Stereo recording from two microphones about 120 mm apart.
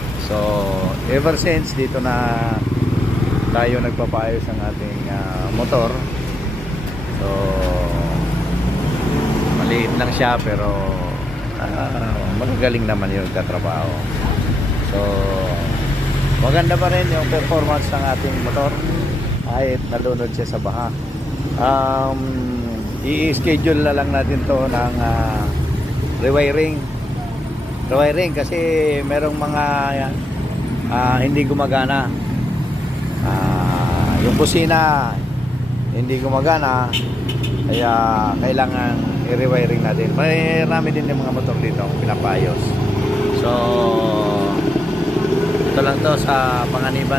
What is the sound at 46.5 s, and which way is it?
Speech, centre (ahead or behind).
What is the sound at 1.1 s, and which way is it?
Speech, 15° right (ahead or behind).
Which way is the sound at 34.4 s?
20° right (ahead or behind).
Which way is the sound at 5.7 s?
20° right (ahead or behind).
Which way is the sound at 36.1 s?
25° right (ahead or behind).